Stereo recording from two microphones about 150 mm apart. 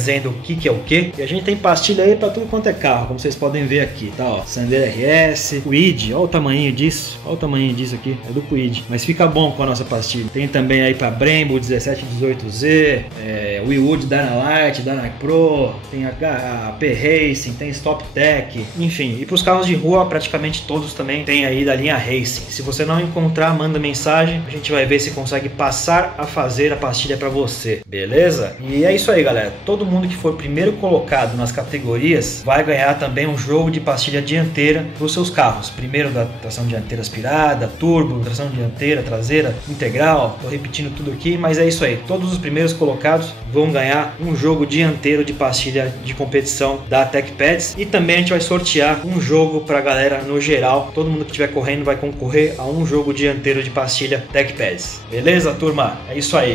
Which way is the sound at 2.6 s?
50° right (ahead or behind).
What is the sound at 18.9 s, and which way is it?
Speech, centre (ahead or behind).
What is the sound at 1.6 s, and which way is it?
Speech, 15° right (ahead or behind).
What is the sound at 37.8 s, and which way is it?
Speech, centre (ahead or behind).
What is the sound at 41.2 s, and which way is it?
Speech, centre (ahead or behind).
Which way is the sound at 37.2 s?
Centre (ahead or behind).